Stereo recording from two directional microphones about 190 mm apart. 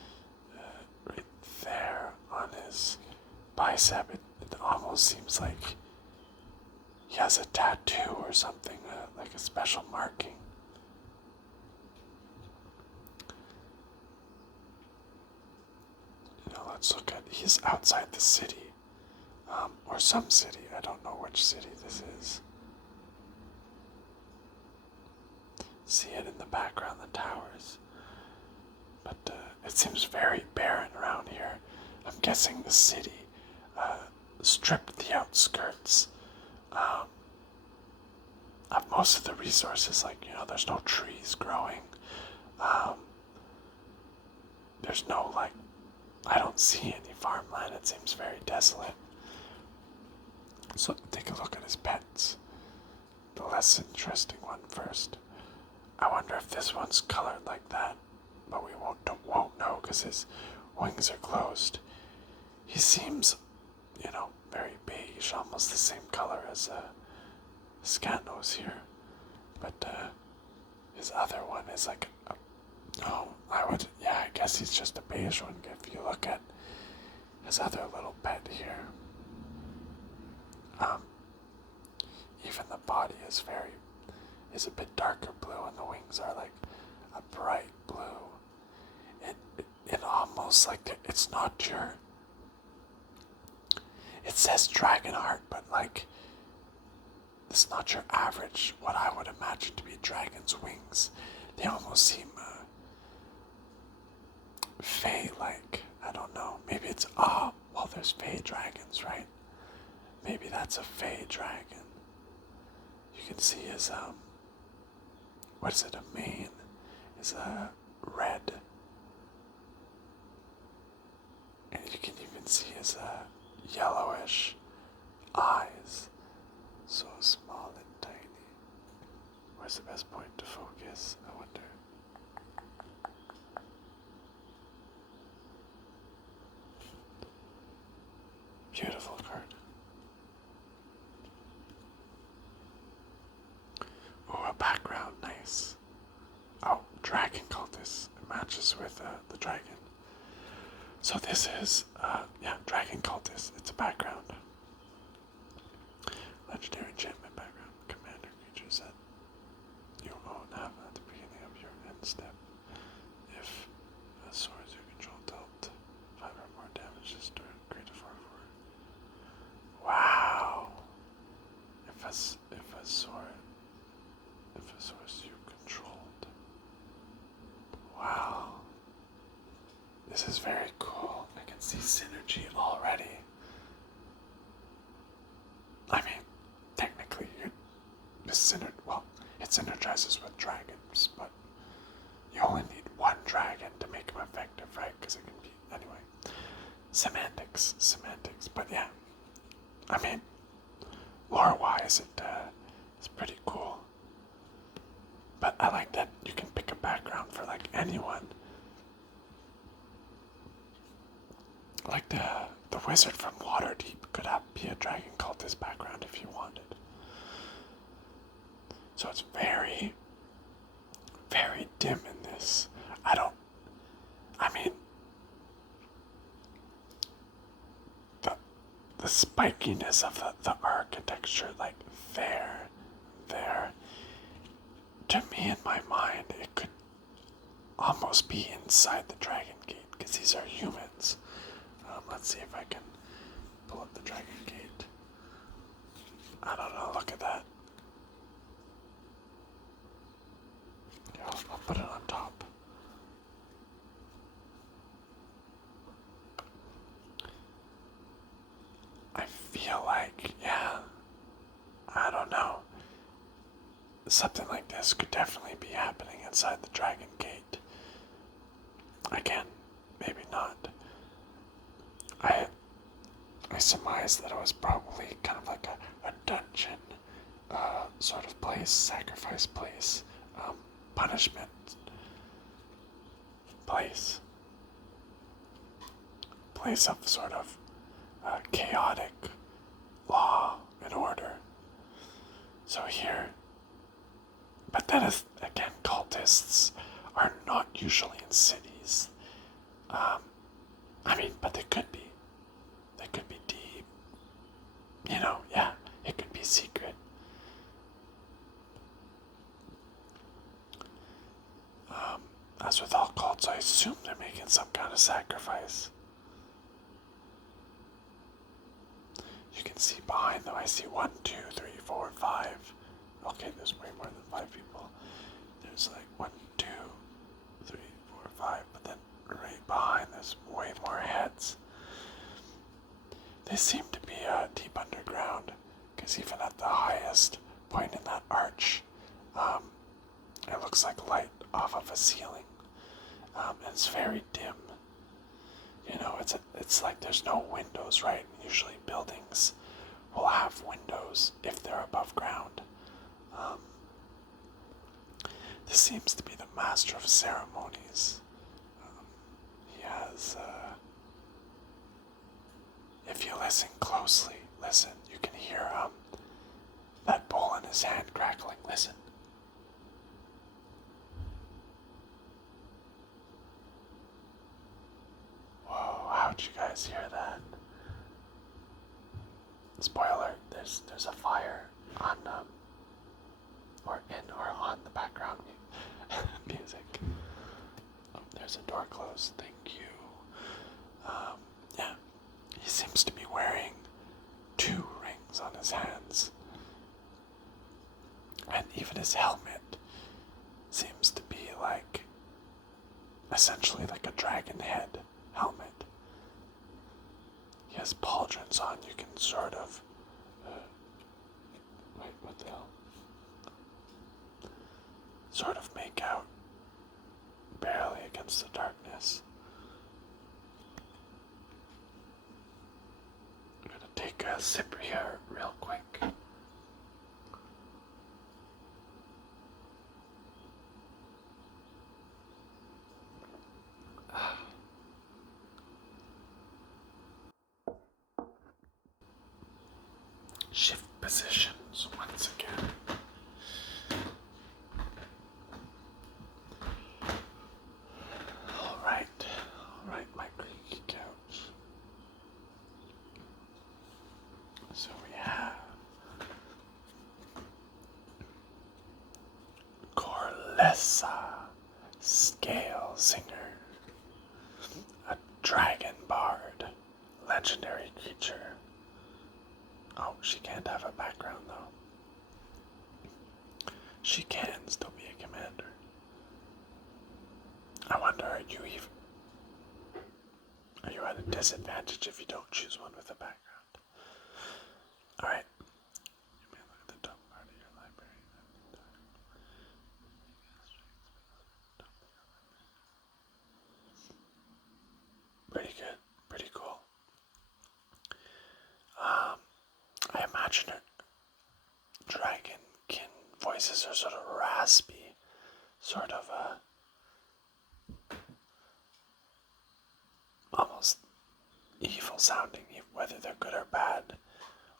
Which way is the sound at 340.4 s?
15° left (ahead or behind).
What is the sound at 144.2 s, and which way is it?
Whispering, 10° left (ahead or behind).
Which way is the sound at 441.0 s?
10° right (ahead or behind).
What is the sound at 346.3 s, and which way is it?
Speech, 15° left (ahead or behind).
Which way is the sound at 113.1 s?
10° left (ahead or behind).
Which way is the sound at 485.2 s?
5° left (ahead or behind).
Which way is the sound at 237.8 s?
10° left (ahead or behind).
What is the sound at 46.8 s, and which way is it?
Speech, 10° left (ahead or behind).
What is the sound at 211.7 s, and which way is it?
Speech, 15° left (ahead or behind).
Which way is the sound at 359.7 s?
15° left (ahead or behind).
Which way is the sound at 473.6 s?
10° left (ahead or behind).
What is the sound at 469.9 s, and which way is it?
Speech, 5° left (ahead or behind).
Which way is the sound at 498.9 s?
5° left (ahead or behind).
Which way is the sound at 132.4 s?
25° left (ahead or behind).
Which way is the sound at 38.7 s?
10° left (ahead or behind).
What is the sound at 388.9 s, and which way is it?
Speech, 10° left (ahead or behind).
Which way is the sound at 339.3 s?
15° left (ahead or behind).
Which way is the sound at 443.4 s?
25° right (ahead or behind).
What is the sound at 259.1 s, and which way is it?
Whispering, 10° left (ahead or behind).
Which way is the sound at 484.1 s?
10° left (ahead or behind).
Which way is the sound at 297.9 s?
10° left (ahead or behind).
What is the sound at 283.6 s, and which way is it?
Speech, 5° left (ahead or behind).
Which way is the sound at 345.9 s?
15° left (ahead or behind).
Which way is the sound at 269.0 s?
10° left (ahead or behind).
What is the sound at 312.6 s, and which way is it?
Whispering, 10° left (ahead or behind).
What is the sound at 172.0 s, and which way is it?
Whispering, 5° left (ahead or behind).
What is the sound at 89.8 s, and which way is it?
Speech, 15° left (ahead or behind).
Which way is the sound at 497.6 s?
5° left (ahead or behind).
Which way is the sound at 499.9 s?
10° left (ahead or behind).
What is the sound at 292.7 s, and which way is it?
Speech, 10° left (ahead or behind).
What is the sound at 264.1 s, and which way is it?
Speech, 10° left (ahead or behind).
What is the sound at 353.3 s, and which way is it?
Gasp, 10° left (ahead or behind).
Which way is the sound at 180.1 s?
10° left (ahead or behind).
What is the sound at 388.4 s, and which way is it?
Whispering, 25° left (ahead or behind).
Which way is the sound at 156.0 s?
5° left (ahead or behind).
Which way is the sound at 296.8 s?
10° left (ahead or behind).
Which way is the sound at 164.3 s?
5° left (ahead or behind).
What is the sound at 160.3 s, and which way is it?
Whispering, 5° left (ahead or behind).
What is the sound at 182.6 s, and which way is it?
Whispering, 30° left (ahead or behind).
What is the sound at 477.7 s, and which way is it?
Speech, 10° left (ahead or behind).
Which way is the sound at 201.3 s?
15° left (ahead or behind).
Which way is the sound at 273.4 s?
20° left (ahead or behind).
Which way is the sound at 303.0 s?
10° left (ahead or behind).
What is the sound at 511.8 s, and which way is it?
Whispering, 5° left (ahead or behind).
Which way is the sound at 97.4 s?
15° left (ahead or behind).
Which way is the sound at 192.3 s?
15° left (ahead or behind).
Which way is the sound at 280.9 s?
15° left (ahead or behind).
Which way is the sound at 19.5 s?
15° left (ahead or behind).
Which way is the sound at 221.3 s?
10° left (ahead or behind).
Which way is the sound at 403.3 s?
10° left (ahead or behind).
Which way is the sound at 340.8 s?
15° left (ahead or behind).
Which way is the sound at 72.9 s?
20° left (ahead or behind).